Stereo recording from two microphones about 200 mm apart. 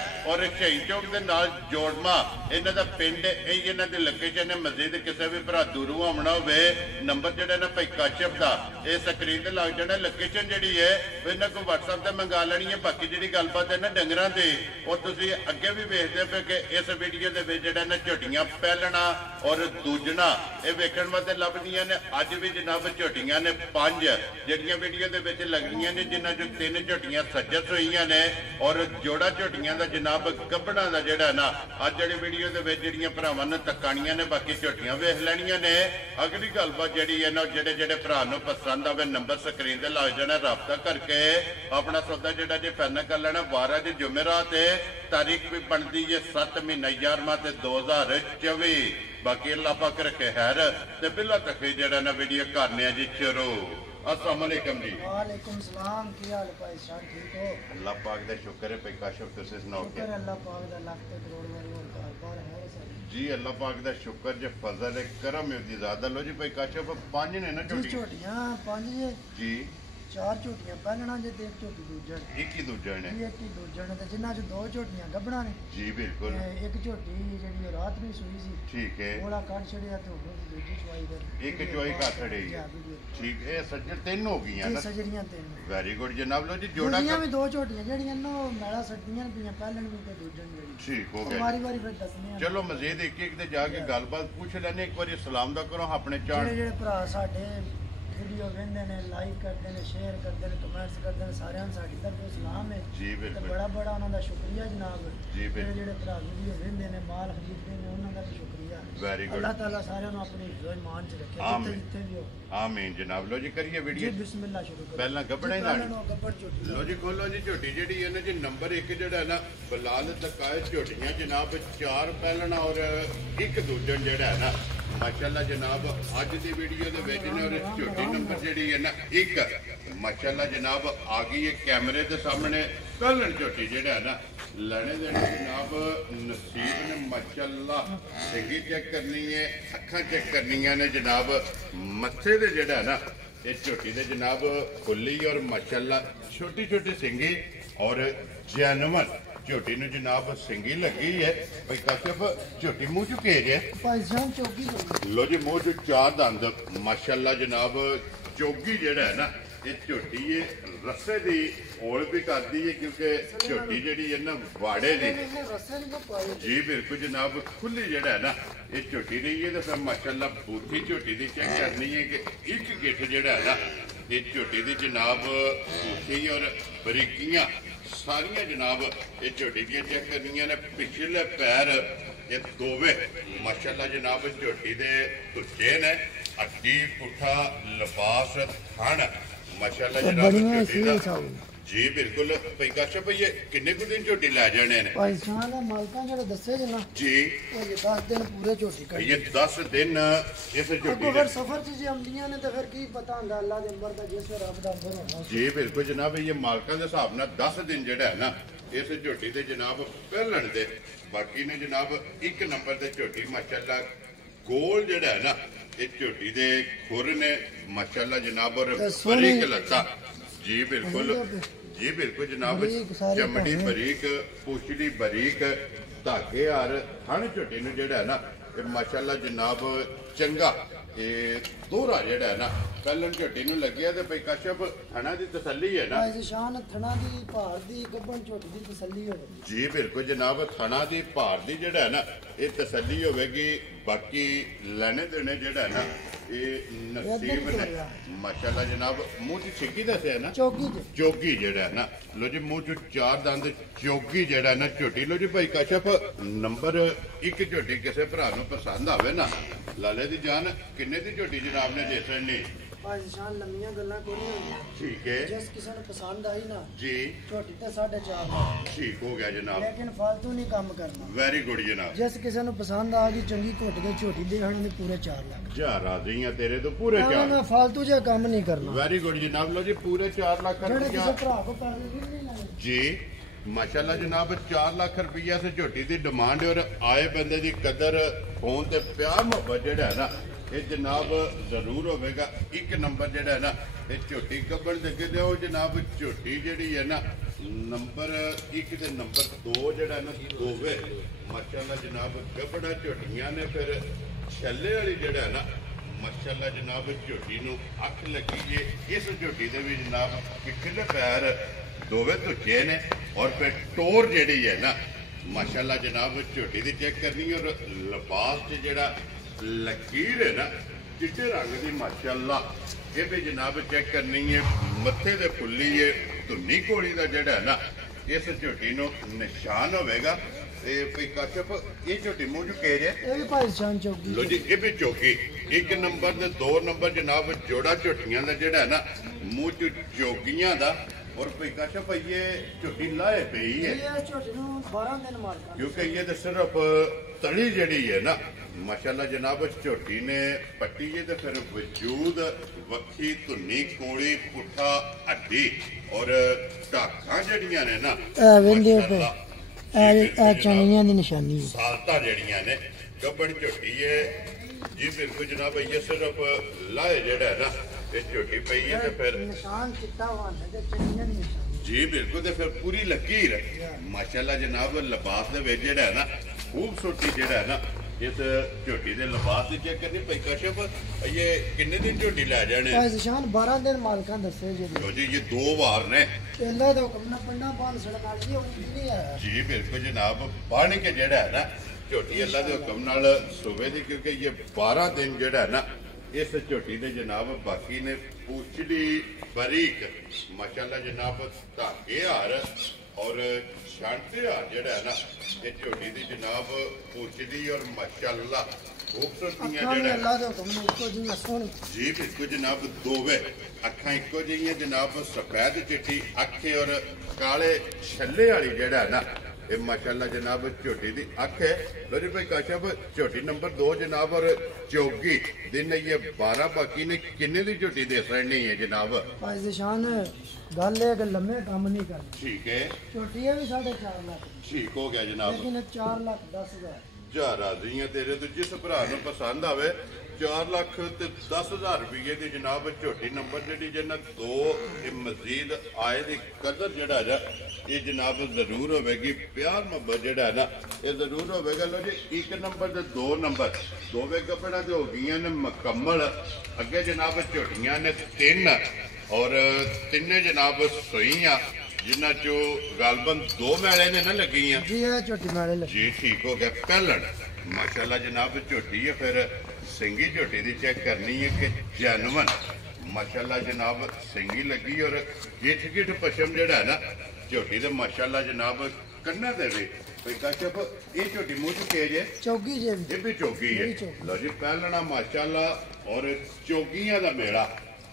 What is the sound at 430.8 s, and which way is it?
A man's voice, centre (ahead or behind).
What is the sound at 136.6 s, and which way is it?
Speech, 55° left (ahead or behind).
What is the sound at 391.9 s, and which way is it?
Speech, 30° left (ahead or behind).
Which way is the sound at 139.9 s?
55° right (ahead or behind).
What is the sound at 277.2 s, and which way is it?
A man's voice, 50° right (ahead or behind).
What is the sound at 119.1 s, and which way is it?
A man's voice, 65° right (ahead or behind).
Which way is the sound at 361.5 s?
40° right (ahead or behind).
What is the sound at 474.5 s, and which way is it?
A man's voice, 60° right (ahead or behind).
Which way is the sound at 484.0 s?
20° left (ahead or behind).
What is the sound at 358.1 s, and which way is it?
A woman's voice, 50° left (ahead or behind).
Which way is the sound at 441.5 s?
15° right (ahead or behind).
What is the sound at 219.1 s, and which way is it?
A man's voice, 35° right (ahead or behind).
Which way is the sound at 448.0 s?
50° left (ahead or behind).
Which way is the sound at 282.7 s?
50° left (ahead or behind).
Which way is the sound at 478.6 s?
15° right (ahead or behind).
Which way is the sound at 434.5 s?
30° right (ahead or behind).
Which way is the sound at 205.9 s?
30° right (ahead or behind).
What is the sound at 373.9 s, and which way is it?
A man's voice, 55° right (ahead or behind).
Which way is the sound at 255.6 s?
35° left (ahead or behind).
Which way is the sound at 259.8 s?
50° right (ahead or behind).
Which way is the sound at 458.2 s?
50° right (ahead or behind).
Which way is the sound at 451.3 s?
20° left (ahead or behind).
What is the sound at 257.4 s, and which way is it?
Speech, 60° right (ahead or behind).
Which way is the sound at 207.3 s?
55° right (ahead or behind).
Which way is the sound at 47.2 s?
Centre (ahead or behind).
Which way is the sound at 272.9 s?
55° right (ahead or behind).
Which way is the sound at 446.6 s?
30° left (ahead or behind).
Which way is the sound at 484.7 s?
35° left (ahead or behind).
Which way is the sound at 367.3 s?
20° right (ahead or behind).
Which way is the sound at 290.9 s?
30° right (ahead or behind).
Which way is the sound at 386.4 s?
35° left (ahead or behind).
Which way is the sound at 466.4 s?
55° right (ahead or behind).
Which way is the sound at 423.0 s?
50° right (ahead or behind).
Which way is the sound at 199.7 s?
Centre (ahead or behind).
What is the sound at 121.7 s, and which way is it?
A man's voice, 55° right (ahead or behind).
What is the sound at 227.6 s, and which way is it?
A man's voice, 15° left (ahead or behind).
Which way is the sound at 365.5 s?
35° right (ahead or behind).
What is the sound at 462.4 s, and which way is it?
A man's voice, 15° right (ahead or behind).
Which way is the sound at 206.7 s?
15° right (ahead or behind).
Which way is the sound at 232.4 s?
30° left (ahead or behind).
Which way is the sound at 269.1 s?
60° right (ahead or behind).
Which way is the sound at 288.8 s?
20° left (ahead or behind).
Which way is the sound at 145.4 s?
55° left (ahead or behind).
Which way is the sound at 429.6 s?
30° left (ahead or behind).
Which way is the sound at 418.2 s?
50° right (ahead or behind).